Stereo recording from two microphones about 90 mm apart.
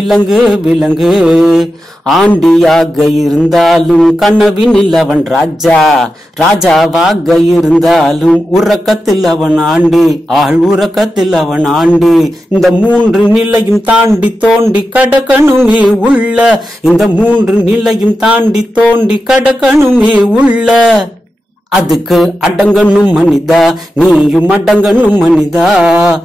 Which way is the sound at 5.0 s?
5° right (ahead or behind).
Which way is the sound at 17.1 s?
15° right (ahead or behind).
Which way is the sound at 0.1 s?
5° right (ahead or behind).